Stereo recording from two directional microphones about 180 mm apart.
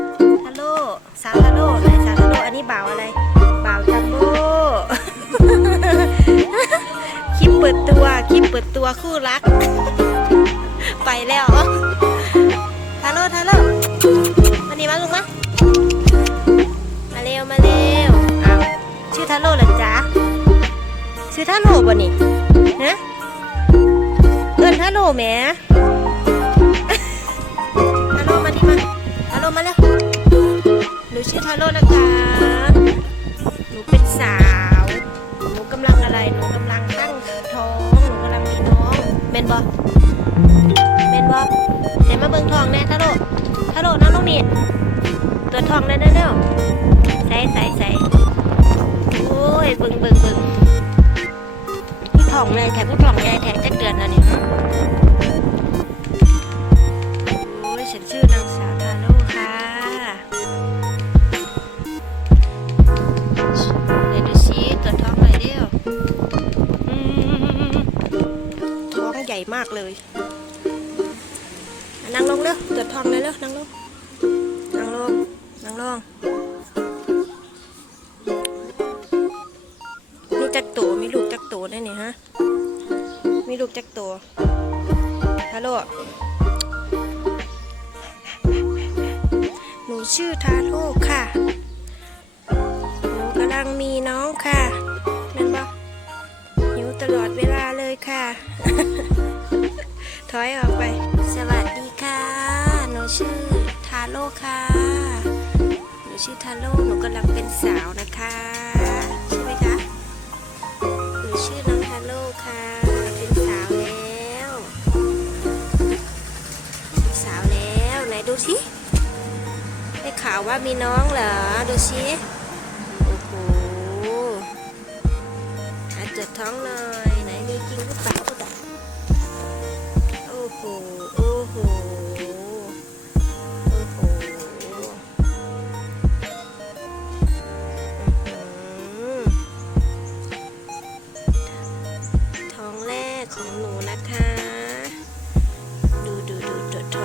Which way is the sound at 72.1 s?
5° right (ahead or behind).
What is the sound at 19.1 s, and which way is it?
Speech, 15° right (ahead or behind).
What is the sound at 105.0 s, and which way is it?
Music, centre (ahead or behind).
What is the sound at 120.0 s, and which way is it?
Speech, centre (ahead or behind).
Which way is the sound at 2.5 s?
10° right (ahead or behind).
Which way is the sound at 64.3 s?
10° right (ahead or behind).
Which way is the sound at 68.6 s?
Centre (ahead or behind).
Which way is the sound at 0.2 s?
Centre (ahead or behind).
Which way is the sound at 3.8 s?
Centre (ahead or behind).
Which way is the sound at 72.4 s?
25° right (ahead or behind).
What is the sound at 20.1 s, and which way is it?
Music, centre (ahead or behind).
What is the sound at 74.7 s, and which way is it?
Music, 10° right (ahead or behind).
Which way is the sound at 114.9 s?
Centre (ahead or behind).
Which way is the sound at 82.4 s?
Centre (ahead or behind).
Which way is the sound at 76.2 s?
Centre (ahead or behind).